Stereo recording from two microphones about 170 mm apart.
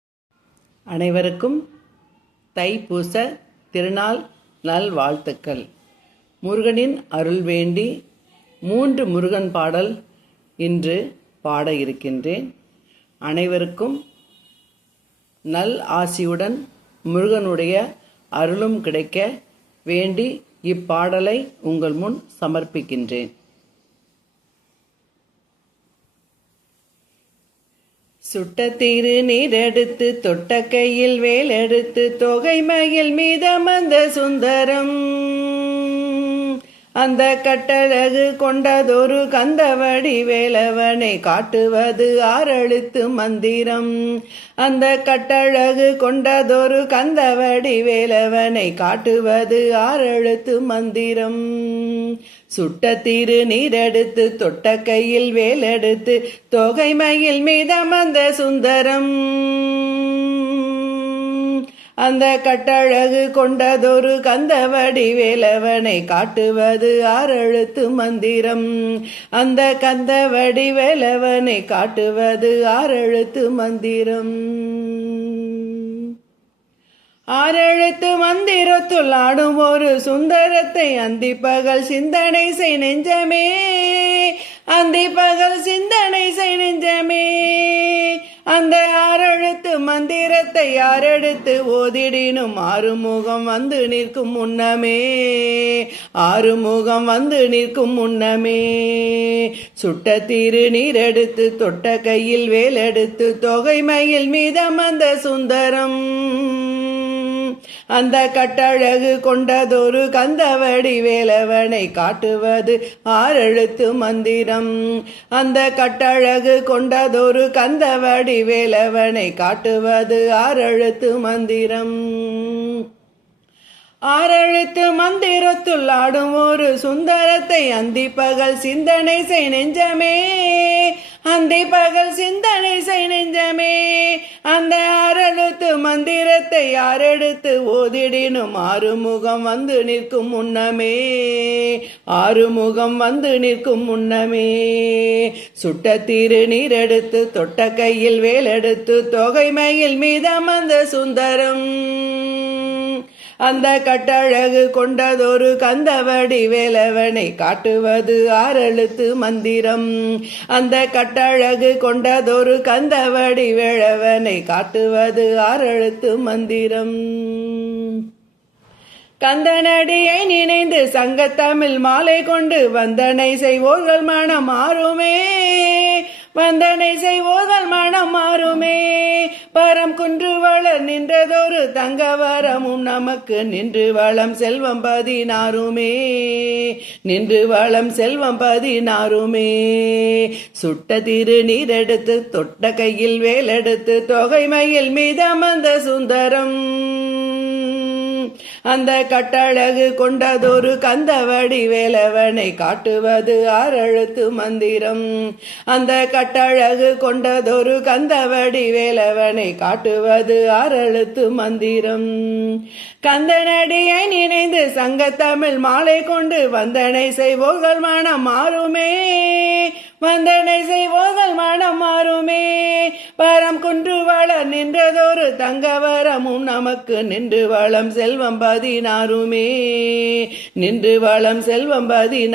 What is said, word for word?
அனைவருக்கும் தைப்பூச திருநாள் நல்வாழ்த்துக்கள். முருகனின் அருள் வேண்டி மூன்று முருகன் பாடல் இன்று பாட இருக்கின்றேன். அனைவருக்கும் நல் ஆசியுடன் முருகனுடைய அருளும் கிடைக்க வேண்டி இப்பாடலை உங்கள் முன் சமர்ப்பிக்கின்றேன். சுட்ட திரு நீரெடுத்து தொட்ட கையில் வேலெடுத்து தொகை மயில் மீதமந்த சுந்தரம் அந்த கட்டழகு கொண்டதொரு கந்தவடி வேலவனை காட்டுவது ஆறெழுத்து மந்திரம். அந்த கட்டழகு கொண்டதொரு கந்தவடி வேலவனை காட்டுவது ஆறெழுத்து மந்திரம். சுட்ட திரு நீரெடுத்து தொட்ட கையில் வேலெடுத்து தொகை மயில் மீதமந்த சுந்தரம் அந்த கட்டழகு கொண்டதொரு கந்தவடி வேலவனை காட்டுவது ஆறெழுத்து மந்திரம். அந்த கந்தவடி வேலவனை காட்டுவது ஆறெழுத்து மந்திரம். ஆறெழுத்து மந்திரத்துள் ஆடும் ஒரு சுந்தரத்தை அந்தி பகல் சிந்தனை செய் நெஞ்சமே, அந்தி பகல் சிந்தனை செய் நெஞ்சமே. அந்த ஆறெழுத்து மந்திரத்தை யாரெடுத்து ஓதிடினும் ஆறுமுகம் வந்து நிற்கும் முன்னமே, ஆறுமுகம் வந்து நிற்கும் முன்னமே. சுட்ட திரு நீரெடுத்து தொட்ட கையில் வேலெடுத்து தொகை மயில் மீதமந்த சுந்தரம் அந்த கட்டழகு கொண்டதொரு கந்தவடி வேலவனை காட்டுவது ஆறெழுத்து மந்திரம். அந்த கட்டழகு கொண்டதொரு கந்தவடி வேலவனை காட்டுவது ஆறெழுத்து மந்திரம். ஆறெழுத்து மந்திரத்துள் ஆடும் ஒரு சுந்தரத்தை அந்தி பகல் சிந்தனை செய் நெஞ்சமே, அந்தி பகல் சிந்தனை செய் நெஞ்சமே. அந்த ஆறெழுத்து மந்திரத்தை யாரெடுத்து ஓதிடினும் ஆறுமுகம் வந்து நிற்கும் முன்னமே, ஆறுமுகம் வந்து நிற்கும் முன்னமே. சுட்ட திரு நீரெடுத்து தொட்ட கையில் வேலெடுத்து தொகை மயில் மீதமந்த சுந்தரம் அந்த கட்டழகு கொண்டதொரு கந்தவடி வேலவனை காட்டுவது ஆறெழுத்து மந்திரம். அந்த கட்டழகு கொண்டதொரு கந்தவடி வேலவனை காட்டுவது ஆறெழுத்து மந்திரம். கந்தனடியை நினைந்து சங்கத்தமிழ் மாலை கொண்டு வந்தனை செய்வோர்கள் மனம் மாறுமே, வந்தனை செய்வோர்கள் மனம் மாறுமே. பரம் குன்று வளர் நின்றதொரு தங்க வரமும் நமக்கு நின்று வளம் செல்வம் பதினாறுமே, நின்று வளம் செல்வம் பதினாறுமே. சுட்ட திரு நீரெடுத்து தொட்ட கையில் வேலெடுத்து தொகை மயில் மீதமந்த சுந்தரம் அந்த கட்டழகு கொண்டதொரு கந்தவடி வேலவனை காட்டுவது ஆறெழுத்து மந்திரம். அந்த கட்டழகு கொண்டதொரு கந்தவடி வேலவனை காட்டுவது ஆறெழுத்து மந்திரம். கந்தனடியை நினைந்து சங்கத்தமிழ் மாலை கொண்டு வந்தனை செய்வோர்கள் மனம் மாறுமே, வந்தனை செய்வோர்கள் மனம் மாறுமே. பரம் குன்று வளர் நின்றதொரு தங்க வரமும் நமக்கு நின்று வளம் செல்வம் பதினாறுமே, நின்று வளம் செல்வம் பதினாறு.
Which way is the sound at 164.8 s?
10° left (ahead or behind).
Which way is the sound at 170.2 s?
5° left (ahead or behind).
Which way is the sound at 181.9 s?
10° left (ahead or behind).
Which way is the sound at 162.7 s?
10° left (ahead or behind).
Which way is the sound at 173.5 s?
10° left (ahead or behind).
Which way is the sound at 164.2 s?
50° left (ahead or behind).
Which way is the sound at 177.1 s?
10° left (ahead or behind).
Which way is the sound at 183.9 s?
10° left (ahead or behind).